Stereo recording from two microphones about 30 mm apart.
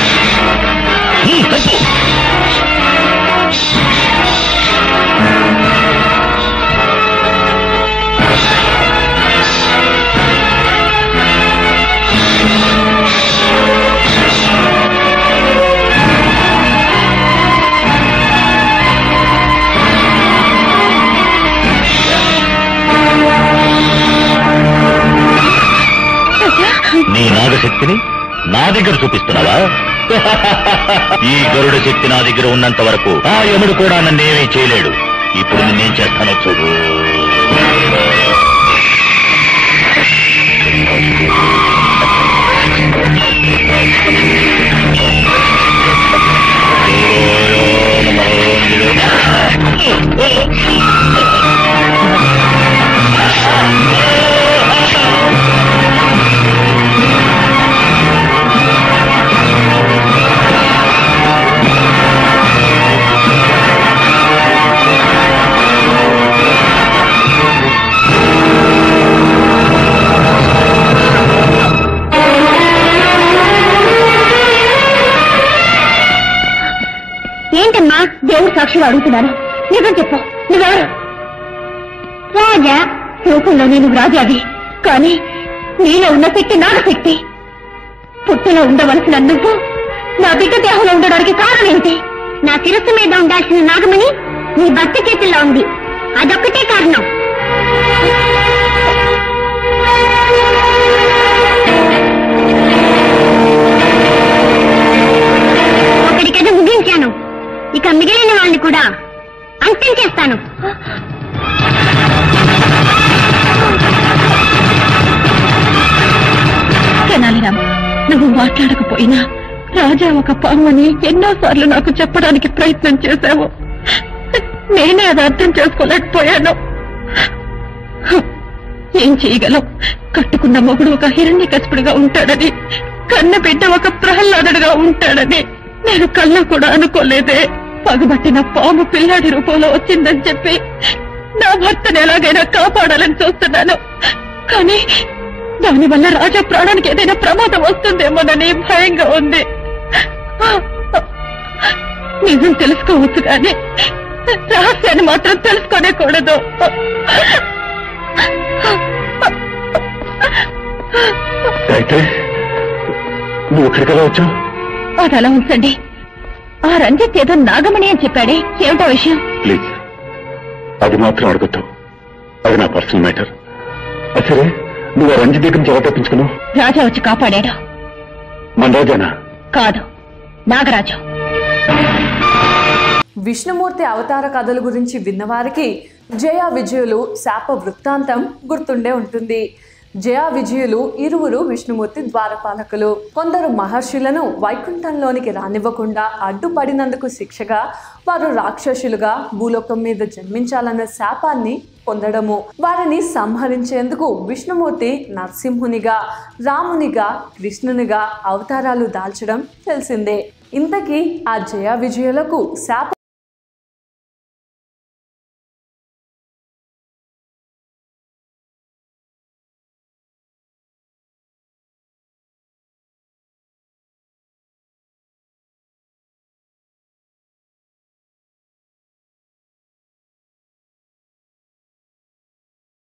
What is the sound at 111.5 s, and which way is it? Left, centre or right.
Music, left.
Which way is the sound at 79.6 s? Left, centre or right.
Left.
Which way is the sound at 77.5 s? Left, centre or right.
Left.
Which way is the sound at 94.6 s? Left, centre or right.
Left.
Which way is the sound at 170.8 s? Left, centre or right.
Left.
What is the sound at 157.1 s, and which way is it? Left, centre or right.
Music, left.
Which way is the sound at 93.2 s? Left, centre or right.
Left.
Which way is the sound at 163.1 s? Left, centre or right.
Left.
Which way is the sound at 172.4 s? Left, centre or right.
Left.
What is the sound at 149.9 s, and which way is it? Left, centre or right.
Music, left.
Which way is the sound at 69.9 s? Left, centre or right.
Left.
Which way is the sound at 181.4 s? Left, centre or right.
Left.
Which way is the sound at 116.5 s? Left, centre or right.
Left.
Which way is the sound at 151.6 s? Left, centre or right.
Left.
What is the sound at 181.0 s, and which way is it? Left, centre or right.
Music, centre.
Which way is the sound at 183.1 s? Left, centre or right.
Centre.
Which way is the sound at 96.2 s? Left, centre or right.
Left.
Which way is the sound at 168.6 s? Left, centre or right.
Centre.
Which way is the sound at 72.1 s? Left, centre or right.
Left.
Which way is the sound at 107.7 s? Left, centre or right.
Left.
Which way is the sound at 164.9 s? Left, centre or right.
Left.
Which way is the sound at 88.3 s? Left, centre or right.
Left.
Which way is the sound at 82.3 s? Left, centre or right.
Left.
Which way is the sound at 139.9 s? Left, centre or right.
Left.